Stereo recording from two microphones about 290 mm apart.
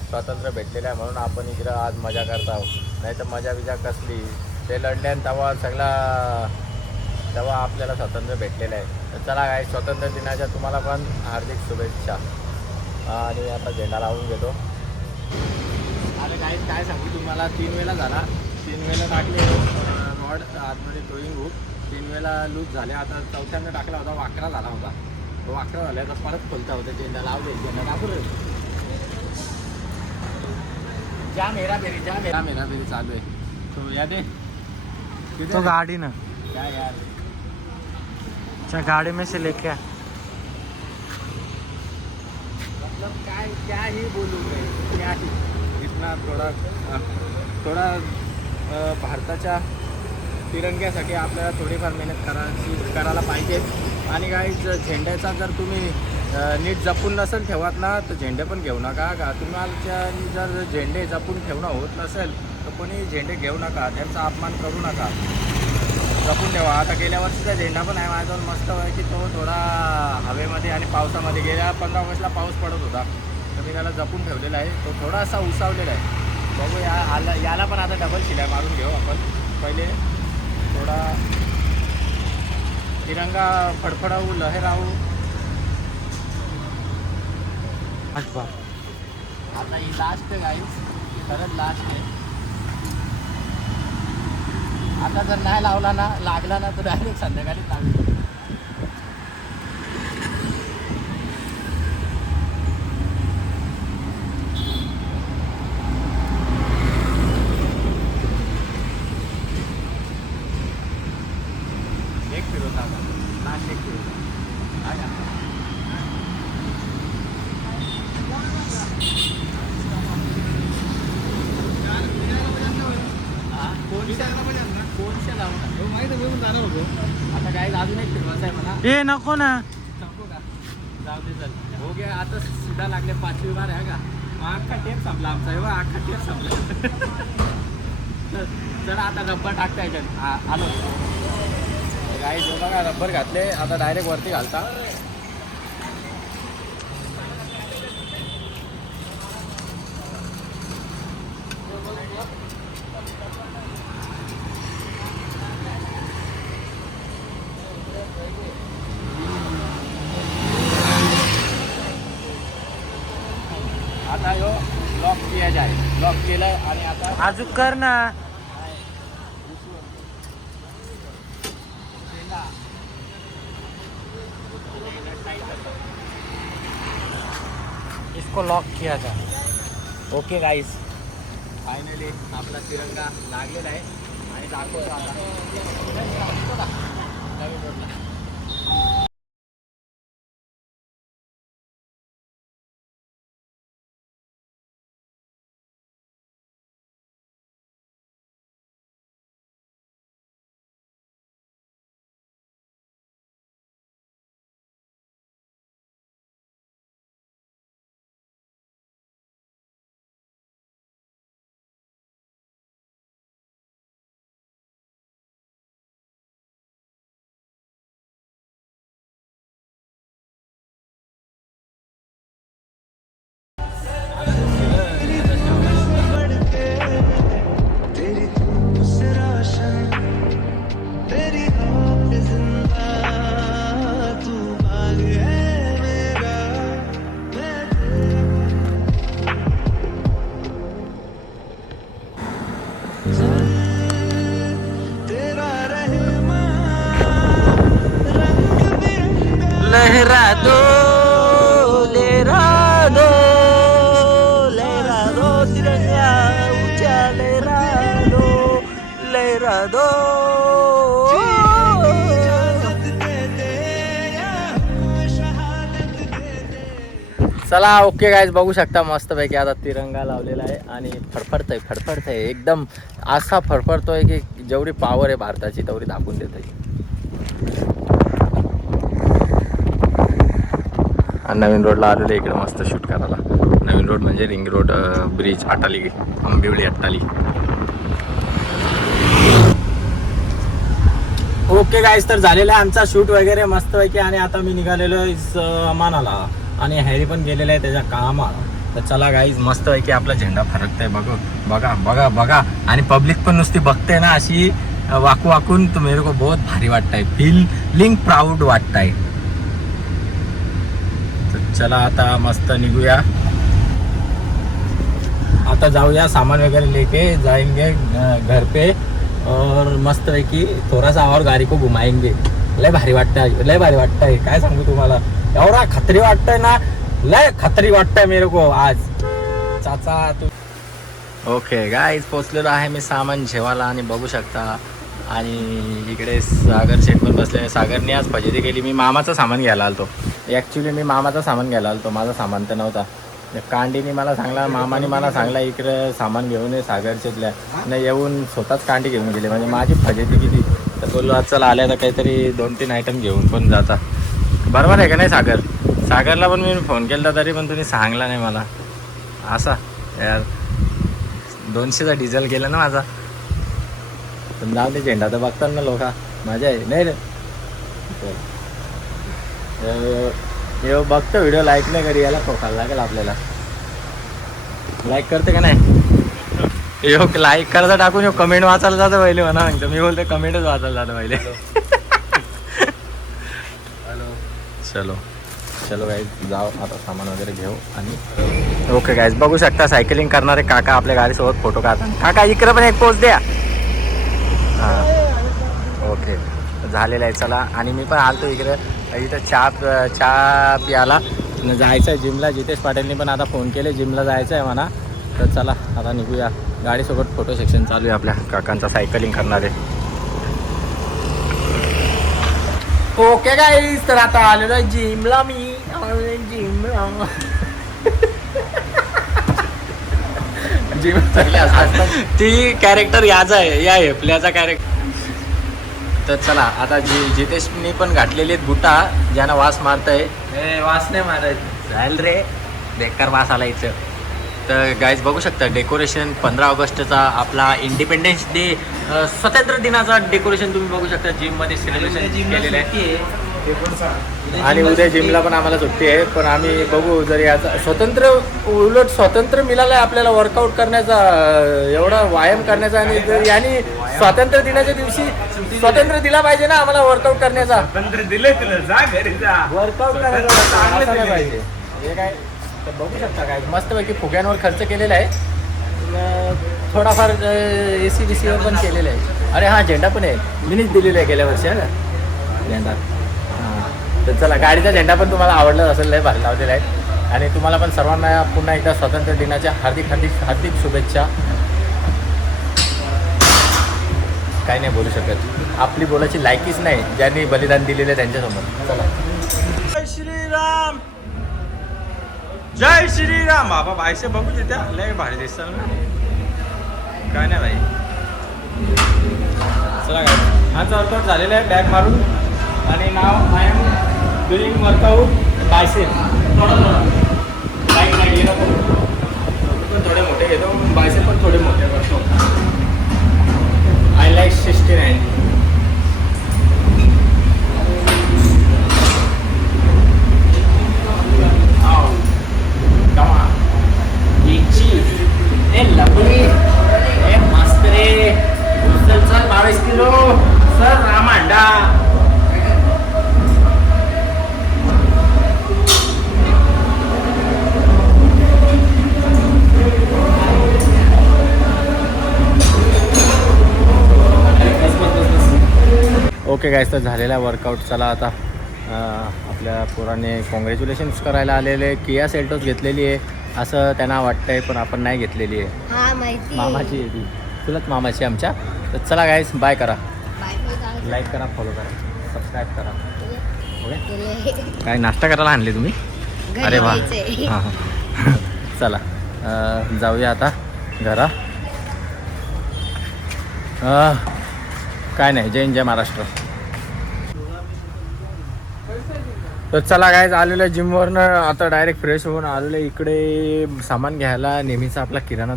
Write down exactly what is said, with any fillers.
स्वातंत्र्य भेटलेलं आहे म्हणून आपण इकडं आज मजा करत आहोत. नाही तर मजा बिजा कसली, ते लढल्यान तेव्हा सगळा तेव्हा आपल्याला स्वातंत्र्य भेटलेलं आहे. तर चला काय, स्वातंत्र्य दिनाच्या तुम्हाला पण हार्दिक शुभेच्छा. आणि आता झेंडा लावून घेतो. अरे काय काय सांगू तुम्हाला, तीन वेळा झाला, तीन वेळा टाकले रॉड आतमध्ये टोईंग हुक, तीन वेळा लूज झाले. आता चौथ्यांदा टाकला होता, वाकरा झाला होता. तो वाकरा झाला तर परत खोलता होता. झेंडा लावले, झेंडा टाकून जाम हेराफेरी जाम जाम हेराफेरी चालू आहे. तो या दे तो गाड़ी ना क्या यार, अच्छा गाड़ी में से लेके मतलब क्या क्या ही बोलूँ मैं, क्या ही इतना थोडा थोडा भारताच्या तिरंग्यासाठी आपल्याला थोडीफार मेहनत करायची करायला पाहिजे. आणि काही झेंड्याचा जर तुम्ही नीट जपून नसेल ठेवत ना तर झेंडे पण घेऊ नका का. तुम्हाला जर झेंडे जपून ठेवणं होत नसेल तर कोणी झेंडे घेऊ नका, त्यांचा अपमान करू नका, जपून ठेवा. आता गेल्या वर्षीचा झेंडा पण आहे माझ्याजवळ मस्त आहे की तो थोडा हवेमध्ये आणि पावसामध्ये, गेल्या पंधरा ऑगस्टला पाऊस पडत होता तर मी त्याला जपून ठेवलेला आहे. तो थोडासा उसावलेला आहे. बघू या आला याला पण आता डबल शिलाई मारून घेऊ आपण. पहिले थोडा तिरंगा फडफडावू, लहरावू. आता ही लास्ट गाईस, खरंच लास्ट आहे. आता जर नाही लावला ना, लागला ना तर डायरेक्ट संध्याकाळीच लागेल. एक फिरवता लास्ट एक फिरवता कोणच्या लावून माहिती घेऊन जाणार होतो. आता काय अजून एक फिरवायचं आहे मला. ए नको ना, नको का, जाऊ दे चल. हो गे आता सुद्धा लागले पाचवी बार आहे का, अख्खा टेप संपला आमचा. एवढा अख्खा टेप संपला. चला आता रब्बर टाकता येतात. आलो गाई जो बघा रब्बर घातले, आता डायरेक्ट वरती घालता. आता यो लॉक किया जाए, लॉक केलं आणि आता अजून कर ना. इसको लॉक किया जाए. ओके गाईस, फायनली आपला तिरंगा लागलेला आहे आणि दाखवतो आता नवीन रोडला. लहरा दो लहरा दो लहरा दो तिरंगा ऊंचा लहरा दो लहरा दो. चला ओके गाईज, बघू शकता मस्तपैकी आता तिरंगा लावलेला आहे आणि फडफडतंय फडफडतंय एकदम असा फडफडतोय की जेवढी पावर आहे भारताची तेवढी दाखवून देत आहे. नवीन रोडला आलेलं इकडे मस्त शूट करायला. नवीन रोड म्हणजे ring road bridge, Atali, Ambivli अट्टाली. Okay guys, तर झालेला आहे आमचा शूट वगैरे मस्तपैकी आणि आता मी निघालेलो इस मानाला. आणि हॅरी पण गेलेला आहे त्याच्या कामाला. तर चला गाईज मस्त आहे की आपला झेंडा फरकतोय बघ बघा बघा बघा. आणि पब्लिक पण नुसती बघते ना अशी वाकू वाकून. तो मेरे को बहुत भारी वाटत आहे, फीलिंग प्राऊड वाटत आहे. तर चला आता मस्त निघूया. आता जाऊया सामान वगैरह लेके जाएंगे घर पे और मस्त है कि थोड़ा सा और गाड़ी को घुमाएंगे. लय भारी वाटत आहे, लय भारी वाटत आहे. काय सांगू तुम्हाला, एवढा खतरी वाटतंय ना, लय खतरी वाटतंय मेरे को आज. चाचा तू ओके गाईज पोचलेलो आहे मी सामान जेवायला आणि बघू शकता. आणि इकडे सागर शेठ पण बसले. सागरने आज फजिती केली. मी मामाचं सामान घ्यायला आलतो. ॲक्च्युली मी मामाचं सामान घ्यायला आलतो, माझा सामान तर नव्हता. कांडीने मला सांगला, मामाने मला सांगला इकडे सामान घेऊन ये सागरचेतल्या. नाही येऊन स्वतःच कांडी घेऊन गेले. म्हणजे माझी फजिती किती. तर बोललो आज चला आल्या तर काहीतरी दोन तीन आयटम घेऊन पण जाता. बरोबर आहे का नाही सागर? सागरला पण मी फोन केला तरी पण तुम्ही सांगला नाही मला. असा यार दोनशेचा डिझेल गेला ना माझा. पण जाऊ दे, झेंडा तर बघतात ना लोका, मजा आहे नाही रे. हे बघतो व्हिडिओ, लाईक नाही करी, याला खोकायला लागेल आपल्याला. लाईक करते का नाही? यो लाईक करायचा टाकून यो कमेंट वाचायला जातं पहिले म्हणा. सांगतो मी बोलते कमेंटच वाचायला जातं पहिले. हॅलो चलो चलो गाईज जाऊ आता सामान वगैरे घेऊ. आणि ओके गाईज बघू शकता सायकलिंग करणारे काका आपल्या गाडीसोबत फोटो काढतात. काका इकडे पण एक पोच द्या. हां ओके झालेलं आहे. चला आणि मी पण आलतो इकडे इथं चहा चहा प्यायला. जायचं आहे जिमला. जितेश पाटीलनी पण आता फोन केले जिमला जायचं आहे म्हणा. तर चला आता निघूया. गाडीसोबत फोटो सेक्शन चालू आहे आपल्या काकांचा सायकलिंग करणारे. ओके गाईज तर आता आलेलो आहे जिमला मी. जिमला जिम ती कॅरेक्टर याचा आहे, या हेपल्याचा कॅरेक्टर. तर चला आता जी जितेशनी पण घातलेली आहेत बुटा ज्यांना वास मारतंय. हे वास नाही मारायचं झालं रे, बेकार वास आला इथं. तर गाईज बघू शकता डेकोरेशन पंधरा ऑगस्टचा आपला इंडिपेंडन्स डे स्वातंत्र्य दिनाचा डेकोरेशन तुम्ही बघू शकता. जिममध्ये सेलिब्रेशन केलेलं आहे. आणि उद्या जिमला पण आम्हाला सुट्टी आहे. पण आम्ही बघू जर याचा स्वतंत्र उलट स्वातंत्र्य मिळालं आहे आपल्याला वर्कआउट करण्याचा, एवढा व्यायाम करण्याचा. आणि जर यांनी स्वातंत्र्य दिनाच्या दिवशी स्वातंत्र्य दिला पाहिजे ना आम्हाला वर्कआउट करण्याचा. स्वातंत्र्य दिले तुला, जा घरी जा वर्कआउट करायला पाहिजे. हे काय तर बघू शकता काय मस्तपैकी फुग्यांवर खर्च केलेला आहे. थोडाफार ए सी बी सीवर पण केलेलं आहे. अरे हा झेंडा पण आहे, मीनीच दिलेला आहे गेल्या वर्षी ना झेंडा. हां तर चला गाडीचा झेंडा पण तुम्हाला आवडला असेल, लय भारी लावलेला आहे. आणि तुम्हाला पण सर्वांना पुन्हा एकदा स्वातंत्र्य दिनाच्या हार्दिक हार्दिक हार्दिक शुभेच्छा. काही नाही बोलू शकत, आपली बोलायची लायकीच नाही ज्यांनी बलिदान दिलेलं आहे त्यांच्यासमोर. चला जय श्रीराम जय श्रीराम. बाबा बायसे बघू देत्या लय भारी दिसतात ना. काय नाही भाई. चला काय हाचा वर्कआउट झालेला आहे बॅग मारून. आणि नाव I am doing workout bicep. थोडं थोडं लाईक नाही घेणं पण थोडे मोठे घेतो, बायसेप पण थोडे मोठे करतो. I like sixty nine. ए लपली ए मस्त रे. चल चल बावीस किलो सर रामांडा. ओके गाईस तर झालेला वर्कआउट. चला आता आपल्या पोराने कॉंग्रॅच्युलेशन्स करायला आलेले. किया सेल्टोस घेतलेली आहे असं त्यांना वाटतंय, पण आपण नाही घेतलेली आहे. मामाची आहे ती, तुलाच मामाची आमच्या. तर चला गाईस बाय करा, लाईक करा, फॉलो करा, सबस्क्राईब करा. ओके काय नाश्ता करायला आणले तुम्ही? अरे वा हां हां चला जाऊया आता घरा. काय नाही, जय जय महाराष्ट्र. तर चला गाईज आलेलं जिमवरनं आता डायरेक्ट फ्रेश होऊन आलेलं इकडे सामान घ्यायला. नेहमीचा आपला किराणा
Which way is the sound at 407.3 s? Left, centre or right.
Left.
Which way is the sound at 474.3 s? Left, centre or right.
Centre.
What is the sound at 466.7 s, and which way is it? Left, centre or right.
Speech, centre.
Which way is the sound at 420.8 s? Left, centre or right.
Centre.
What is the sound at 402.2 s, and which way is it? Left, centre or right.
Speech, centre.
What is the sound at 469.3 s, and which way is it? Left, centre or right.
Speech, centre.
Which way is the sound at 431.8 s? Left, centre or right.
Centre.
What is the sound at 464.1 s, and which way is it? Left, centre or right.
Speech, centre.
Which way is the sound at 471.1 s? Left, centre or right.
Centre.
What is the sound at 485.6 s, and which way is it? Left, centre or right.
Speech, centre.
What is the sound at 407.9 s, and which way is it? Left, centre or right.
A woman's voice, centre.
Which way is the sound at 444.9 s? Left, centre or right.
Centre.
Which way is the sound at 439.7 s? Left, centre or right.
Centre.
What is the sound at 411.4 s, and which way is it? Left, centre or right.
Vehicle, left.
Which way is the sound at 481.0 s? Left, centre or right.
Centre.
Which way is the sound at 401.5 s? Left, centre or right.
Left.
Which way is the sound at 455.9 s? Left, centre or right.
Centre.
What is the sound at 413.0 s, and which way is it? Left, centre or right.
A woman's voice, centre.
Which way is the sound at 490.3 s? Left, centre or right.
Centre.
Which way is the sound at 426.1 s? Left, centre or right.
Centre.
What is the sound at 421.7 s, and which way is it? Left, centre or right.
Speech, centre.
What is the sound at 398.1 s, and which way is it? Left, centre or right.
A woman's voice, centre.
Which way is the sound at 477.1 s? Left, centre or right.
Centre.